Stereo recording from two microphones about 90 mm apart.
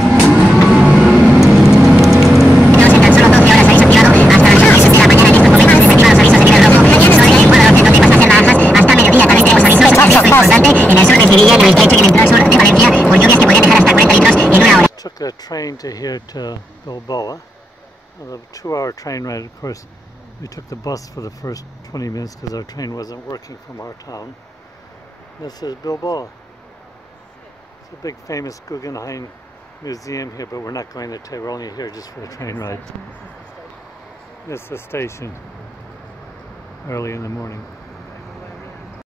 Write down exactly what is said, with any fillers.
Took a train to here to Bilboa, a two-hour train ride. Of course, we took the bus for the first twenty minutes because our train wasn't working from our town. This is Bilboa. It's a big famous Guggenheim museum here, but we're not going there today. We're only here just for a train ride. This is the station, early in the morning.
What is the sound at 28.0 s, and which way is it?
Speech, 40° left (ahead or behind).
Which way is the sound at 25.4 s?
45° left (ahead or behind).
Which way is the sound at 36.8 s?
35° left (ahead or behind).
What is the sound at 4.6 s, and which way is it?
Vehicle, 20° left (ahead or behind).